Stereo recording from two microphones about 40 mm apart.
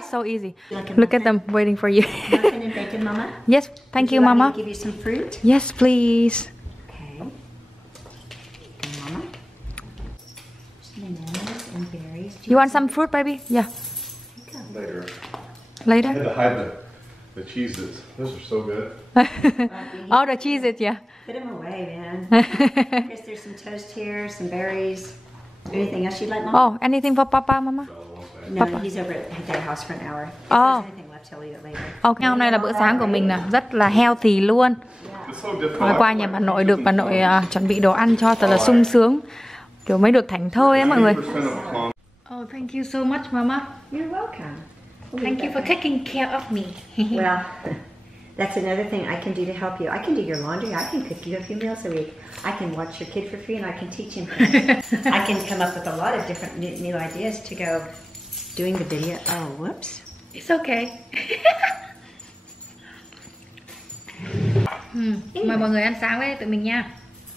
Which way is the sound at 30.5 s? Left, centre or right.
Centre.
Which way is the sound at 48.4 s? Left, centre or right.
Right.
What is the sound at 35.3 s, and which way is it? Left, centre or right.
Speech, centre.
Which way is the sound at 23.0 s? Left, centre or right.
Centre.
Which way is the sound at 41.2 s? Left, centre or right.
Right.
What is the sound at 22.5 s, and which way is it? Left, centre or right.
A woman's voice, centre.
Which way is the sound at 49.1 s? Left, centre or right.
Centre.